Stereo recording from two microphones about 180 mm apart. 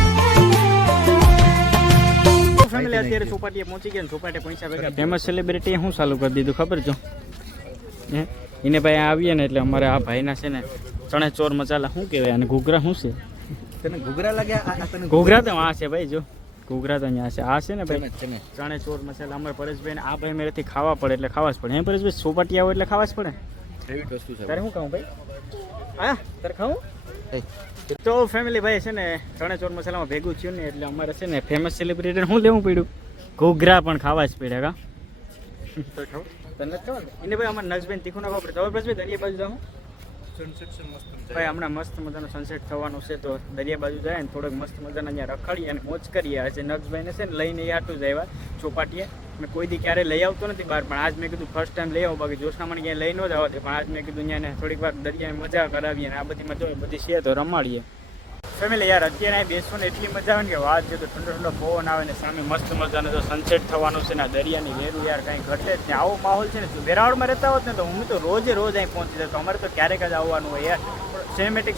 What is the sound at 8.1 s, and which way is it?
Speech, 5° left (ahead or behind).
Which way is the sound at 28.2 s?
15° left (ahead or behind).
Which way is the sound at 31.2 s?
5° right (ahead or behind).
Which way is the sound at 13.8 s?
10° left (ahead or behind).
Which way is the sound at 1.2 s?
Centre (ahead or behind).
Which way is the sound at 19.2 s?
10° left (ahead or behind).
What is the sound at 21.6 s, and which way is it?
Speech, 25° left (ahead or behind).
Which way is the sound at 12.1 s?
35° left (ahead or behind).